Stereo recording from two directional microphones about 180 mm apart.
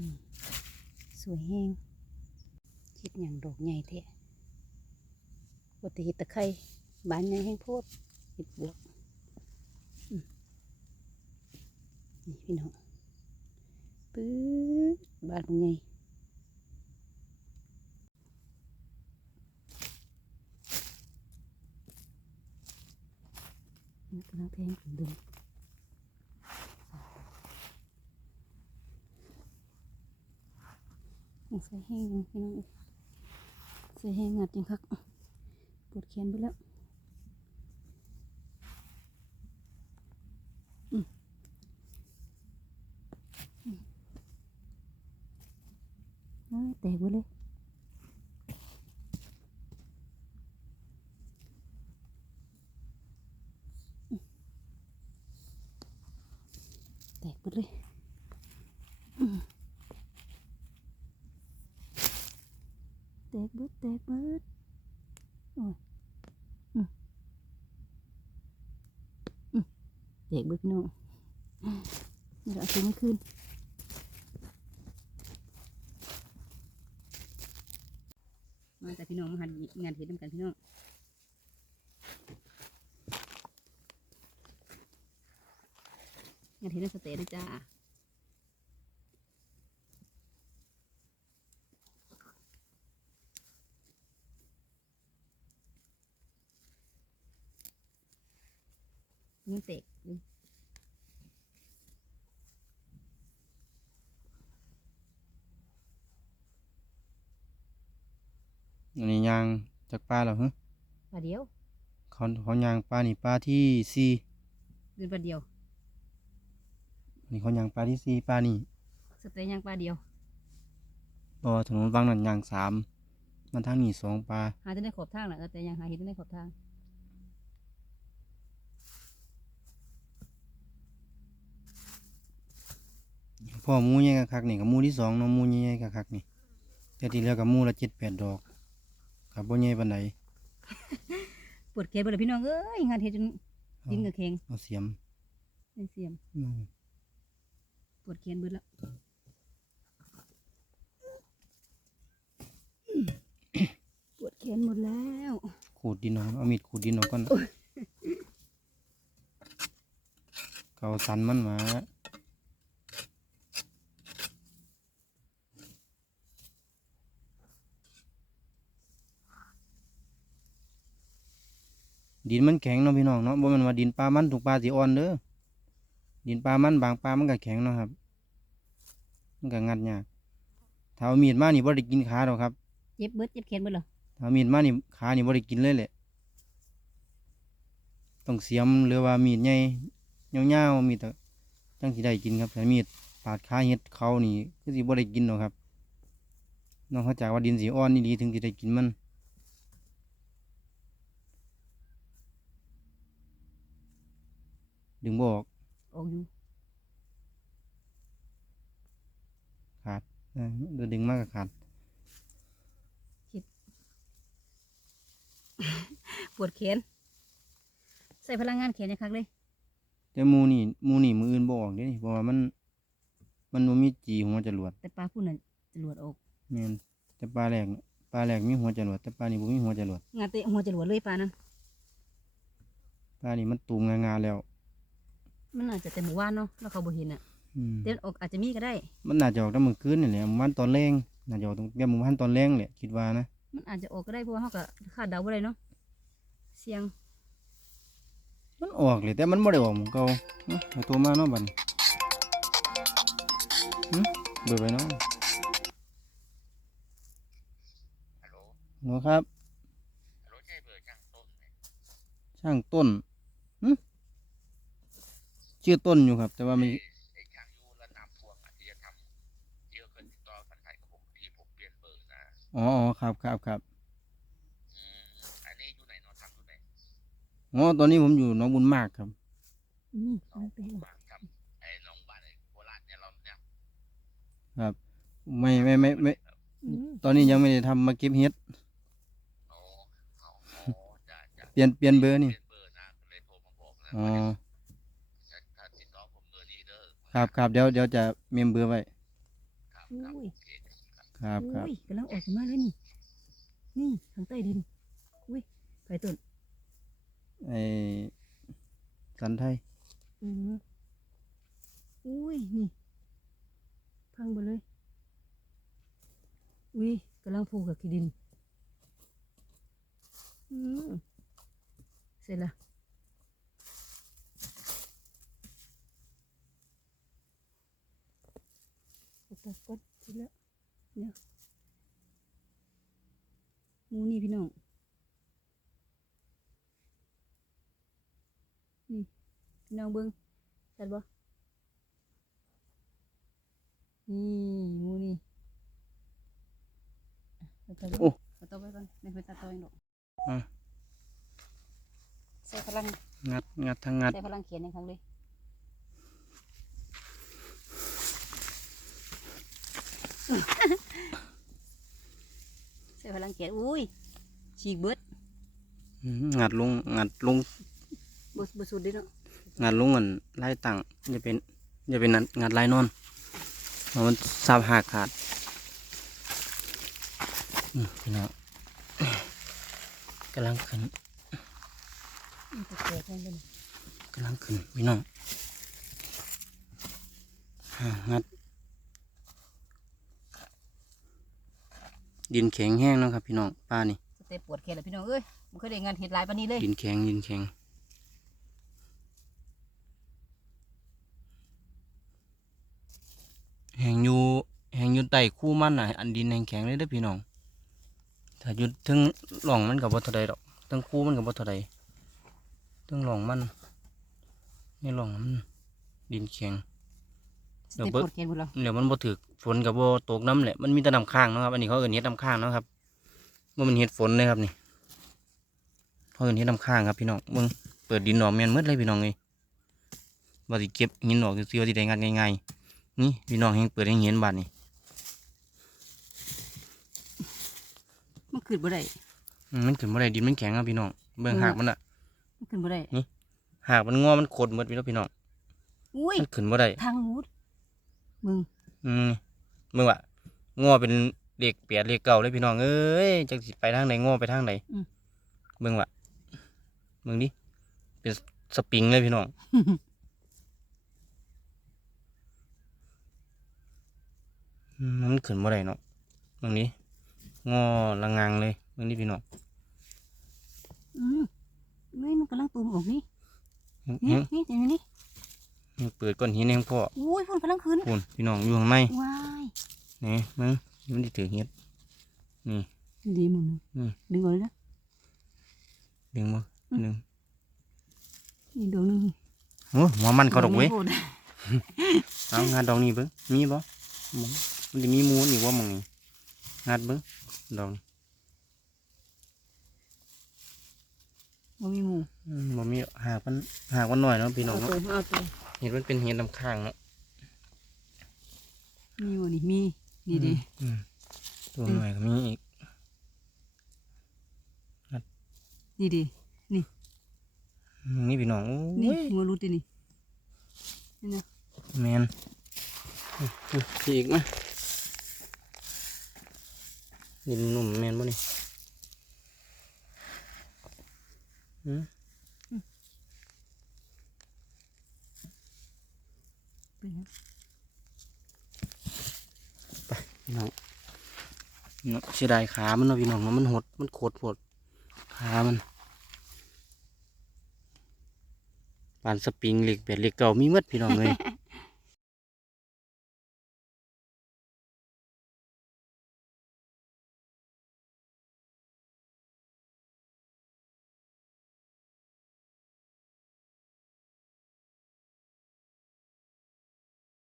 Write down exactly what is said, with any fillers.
สวยแห้งคิดอย่างดอกใหญ่แท้ปกติเห็ดตะไคร้บานใหญ่แห้งโพดเห็ดบวกนี่พี่น้องปื๊ดบานใหญ่นี่กำลังแทงถึงดึงใส่แห้งพี่น้องใส่แห้งงัดยังคักปวดแขนไปแล้วแตกไปเลยแตกไปเลยแตกเบิดแตกเบิดโอ้ยอืมอืมแตกเบิดน้องนี่เราเอาทิ้งคืนมาแต่พี่น้องมาหันงานเห็ดน้ำกันพี่น้องงานเห็ดน้ำสเต๊ะด้วยจ้ามันเตะอันนี้ยางจากปลาเหรอฮะปลาเดียวเขาเขายางปลานี่ปลาที่สี่เป็นปลาเดียวนี่เขายางปลาที่สี่ปลานี่สเตย์ยางปลาเดียวบ่ถนนบางนั่นยางสามมันทางนี่สองปลาหาจะได้ขอบทางแหละแต่ยังหาเห็นได้ขอบทางพ่อมูใหญ่กะคักนี่กับมูที่สองน้องมูใหญ่กะคักนี่แต่ที่เหลือกับมูละเจ็ดแปดดอกกับบ่ใหญ่ปานใดปวดแขนบ่ล่ะพี่น้องเอ้ยงานเฮ็ดจนดิ้นกับแข็งเอาเสียมเอาเสียมปวดแขนเบิดแล้วปวดแขนหมดแล้วขูดดินออกเอามีดขูดดินออกก่อนเกาสันมันมาดินมันแข็งเนาะพี่น้องเนาะบ่มันว่าดินปลามันถูกปลาสีอ่อนเด้อดินปลามันบางปลามันก็แข็งเนาะครับมันก็งัดยากถ้าเอามีดมานี่บ่ได้กินขาหรอกครับเจ็บเบิดเจ็บแขนเบิดเหรอถ้าเอามีดมานี่ขานี่บ่ได้กินเลยแหละต้องเสียมหรือว่ามีดใหญ่ยาวๆมีดจังสิได้กินครับแต่มีดปาดขาเฮ็ดเขานี่คือสิบ่ได้กินหรอกครับนอกจากว่าดินสีอ่อนนี่ดีถึงสิได้กินมันดึงบออกออกอยู่ขาดเดินดึงมากกับขาดปวดแขนใส่พลังงานแขนอย่างคักเลยแต่มูนี่มูนี่มืออื่นบออกนี่เพราะว่ามันมันมีจีหัวจรวดแต่ปลาผู้นั้นจรวดออกเนี่ยแต่ปลาแหลกปลาแหลกมีหัวจรวดแต่ปลานี่บ่มีหัวจรวดงาเตะหัวจรวดเลยปลานั้นปลานี่มันตูมงาๆแล้วมันอาจจะแต่หมู่บ้านเนาะแล้วเขาบ่เห็นอ่ะเดี๋ยวออกอาจจะมีก็ได้มันอาจจะออกตั้งมื้อคืนนี่แหละหมู่บ้านตอนแรงน่าจะออกตรงแก้มหมู่บ้านตอนแรงแหละคิดว่านะมันอาจจะออกก็ได้เพราะว่าเขาก็คาดเดาบ่ได้เนาะเสียงมันออกเลยแต่มันบ่ได้ออกหมู่เก่าเอาตัวมาเนาะบัดนี้หึเบิ่งไปเนาะฮัลโหลหนูครับฮัลโหลใช่เบอร์ช่างต้นช่างต้นหึชื่อต้นอยู่ครับแต่ว่ามันไอ้ช่างยูและน้ำพวงอ่ะที่จะทำเยอะขึ้นต่อสันไข่กับผมที่ผมเปลี่ยนเบอร์นะอ๋อครับครับครับอืมอันนี้อยู่ไหนน้องทำอยู่ไหนอ๋อตอนนี้ผมอยู่น้องบุญมากครับอืมน้องบุญมากครับไอ้น้องบ้านไอ้โคราชเนี่ยเราเนี่ยครับไม่ไม่ไม่ไม่ตอนนี้ยังไม่ได้ทำมาเก็บเห็ด อ๋ออ๋อจ้ะจ้ะเปลี่ยนเปลี่ยนเบอร์นี่เปลี่ยนเบอร์นะเลยโทรมาบอกนะอ๋อถ้าติดต่อผมเบอร์นี้เด้อครับครับเดี๋ยวเดี๋ยวจะเมมเบอร์ไว้ครับครับโอเคครับครับกำลังออกมาเลยนี่นี่ทางใต้ดินอุ้ยไปต้นไอ้สันไทยอืออุ้ยนี่พังไปเลยอุ้ยกำลังพูกับขี้ดินอืมเสร็จละตัดก้นเสร็จแล้วเนี่ยหมูนี่พี่น้องนี่พี่น้องเบิ้งตัดบ่นี่หมูนี่โอ้ตัดต่อไปก่อนไม่ไปตัดต่อเองหรอกอ่าใส่พลังงัดงัดทางงัดใส่พลังเขียนในครั้งเลยใส่พลังเขียนอุ้ยฉีกเบิดงัดลงงัดลงบดบดสุดดิเนาะงัดลงกันไล่ตั้งจะเป็นจะเป็นงัดไล่นอนมันสาบหักขาดพี่น้องกำลังขึ้นกำลังขึ้นพี่น้องงัดดินแข็งแห้งนะครับพี่น้องป้านี่เตะปวดแขนเลยพี่น้องเอ้ยมันเคยได้งานเห็ดลายปานนี้เลยดินแข็งดินแข็งแห้งอยู่แห้งอยู่ไต่คู่มันน่ะอันดินแห้งแข็งเลยเด้อพี่น้องถ้าหยุดถึงหล่องมันกับวัตถุใดดอกถึงคู่มันกับวัตถุใดถึงหล่องมันนี่หล่องมันดินแข็งเดี๋ยวเดี๋ยวมันบ่ถือฝนกับบ่ตกน้ำแหละมันมีแต่น้ำค้างนะครับอันนี้เขาเอิ้นเห็ดน้ำค้างนะครับว่ามันเห็ดฝนเลยครับนี่เขาเอิ้นเห็ดน้ำค้างครับพี่น้องมึงเปิดดินออกแม่นมืดเลยพี่น้องเลยว่าสิเก็บหินออกซื้อว่าสิได้งานง่ายๆนี่พี่น้องเห็นเปิดให้เห็นบาดนี่มันขึ้นบ่ได้มันขึ้นบ่ได้ดินมันแข็งครับพี่น้องเบื้องหากมันอ่ะมันขึ้นบ่ได้นี่หากมันงอมันโคตรมืดพี่น้องพี่น้องมันขึ้นบ่ได้ทางมุดมึงอืมมึงว่ะงอเป็นเด็กเปียดเด็กเก่าเลยพี่น้องเอ้ยจะไปทางไหนงอไปทางไหนมึงว่ะมึงดิเป็นสปริงเลยพี่น้องมันขึ้นบ่ได้เนาะมึงนี้งอละงังเลยมึงนี่พี่น้องอืมนี่มันกำลังตูมออกนี่นี่นี่เดี๋ยวนี้เปิดก้อนหินเองพ่ออุ้ยฝนกำลังขึ้นฝนพี่น้องอยู่ข้างในว้ายนี่มึงมันได้ถือเห็ดนี่ดีหมดเลยดึงก่อนเลยนะดึงมั้งดึงนี่ดอกนึงโอ้หัวมันเขาดอกเว้ยเอางานดอกนี้เบิ้งมีบ่มันจะมีมูนอีกว่ามึงงัดเบิ้งดอกบ่มีมูบ่มีหากมันหากมันหน่อยเนาะพี่น้องเนาะเห็นมันเป็นเห็ดลำข้างเนาะมีวะนี่มีนี่ดิตัวหน่อยก็มีอีกนี่ดินี่นี่พี่น้องนี่งัวรูดดินี่นี่นะแมนอีกมั้ยดินนุ่มแมนบ่นี่อืมไปพี่น้องเสียดายขามันเนาะพี่น้องมันหดมันโคตรโคตรขามันปานสปริงเหล็กแบบเหล็กเก่ามีมัดพี่น้องเลย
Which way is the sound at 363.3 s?
35° left (ahead or behind).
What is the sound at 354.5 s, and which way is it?
Speech, 10° left (ahead or behind).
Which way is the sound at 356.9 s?
Centre (ahead or behind).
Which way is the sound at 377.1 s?
5° left (ahead or behind).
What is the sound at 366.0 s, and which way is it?
Speech, 10° left (ahead or behind).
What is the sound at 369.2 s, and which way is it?
Speech, 15° left (ahead or behind).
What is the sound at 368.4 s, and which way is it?
Speech, 70° left (ahead or behind).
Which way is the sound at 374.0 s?
5° left (ahead or behind).